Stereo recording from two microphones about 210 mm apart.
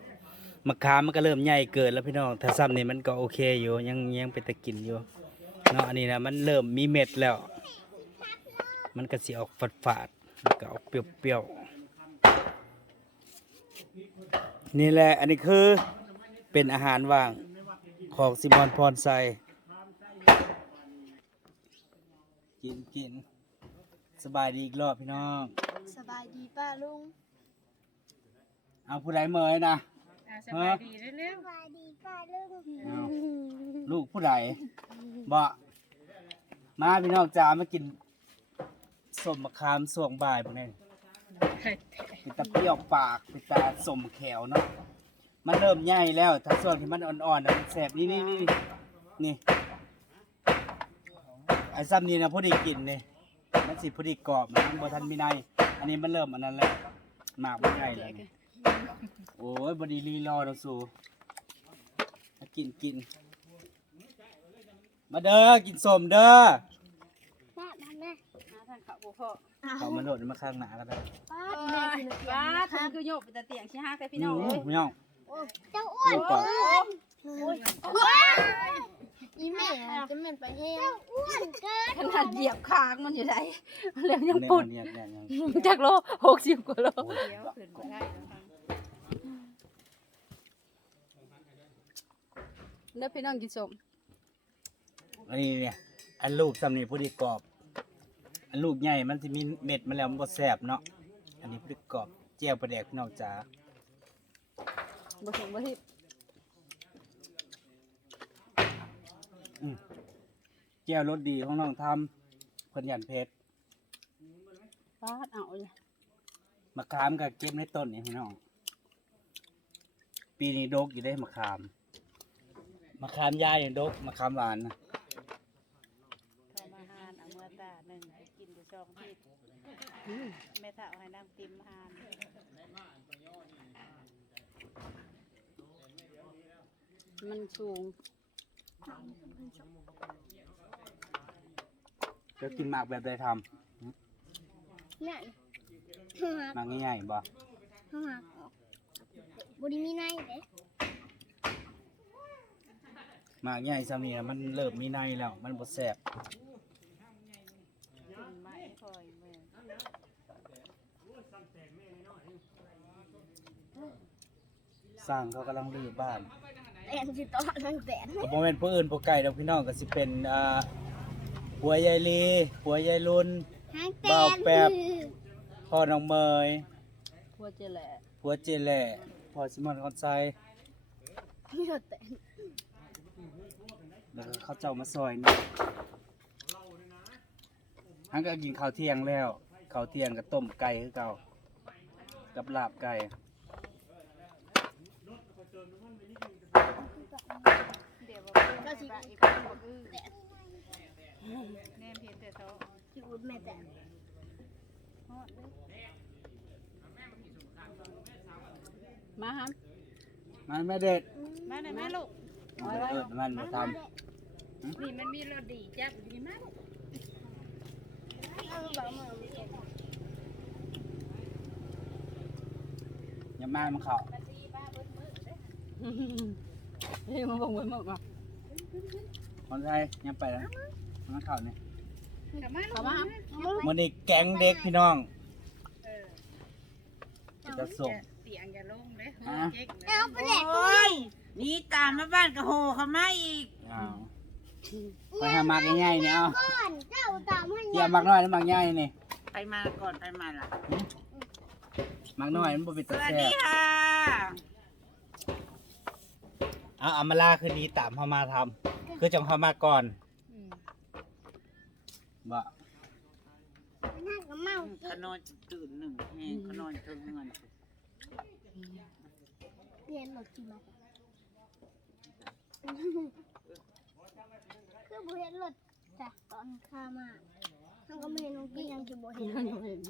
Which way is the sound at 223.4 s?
20° right (ahead or behind).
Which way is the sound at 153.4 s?
15° right (ahead or behind).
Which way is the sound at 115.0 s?
20° left (ahead or behind).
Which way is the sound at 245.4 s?
15° right (ahead or behind).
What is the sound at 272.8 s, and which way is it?
Speech, 15° right (ahead or behind).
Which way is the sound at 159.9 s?
Centre (ahead or behind).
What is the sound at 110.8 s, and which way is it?
Speech, 15° right (ahead or behind).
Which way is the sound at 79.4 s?
15° left (ahead or behind).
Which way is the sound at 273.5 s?
Centre (ahead or behind).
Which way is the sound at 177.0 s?
20° left (ahead or behind).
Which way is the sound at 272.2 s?
Centre (ahead or behind).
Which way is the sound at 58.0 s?
35° left (ahead or behind).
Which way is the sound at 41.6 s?
50° right (ahead or behind).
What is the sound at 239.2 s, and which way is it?
Speech, 20° right (ahead or behind).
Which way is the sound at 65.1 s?
20° right (ahead or behind).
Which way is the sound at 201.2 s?
30° left (ahead or behind).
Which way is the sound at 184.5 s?
10° right (ahead or behind).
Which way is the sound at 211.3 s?
5° left (ahead or behind).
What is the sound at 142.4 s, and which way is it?
Speech, 15° right (ahead or behind).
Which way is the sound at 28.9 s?
15° right (ahead or behind).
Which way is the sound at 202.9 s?
10° right (ahead or behind).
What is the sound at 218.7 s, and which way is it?
Speech, 20° right (ahead or behind).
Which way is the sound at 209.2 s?
15° left (ahead or behind).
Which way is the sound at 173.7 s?
5° right (ahead or behind).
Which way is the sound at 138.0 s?
15° left (ahead or behind).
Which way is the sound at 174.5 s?
20° right (ahead or behind).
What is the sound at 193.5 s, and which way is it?
Vehicle, centre (ahead or behind).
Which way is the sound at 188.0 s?
15° right (ahead or behind).